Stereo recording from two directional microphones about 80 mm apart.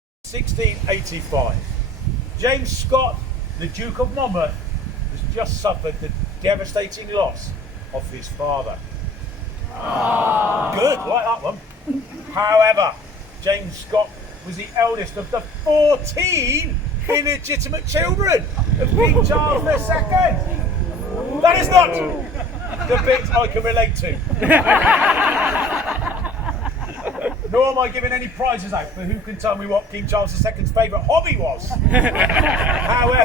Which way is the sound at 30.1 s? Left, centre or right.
Right.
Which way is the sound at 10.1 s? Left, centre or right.
Right.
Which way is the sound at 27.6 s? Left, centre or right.
Right.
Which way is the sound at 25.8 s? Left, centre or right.
Centre.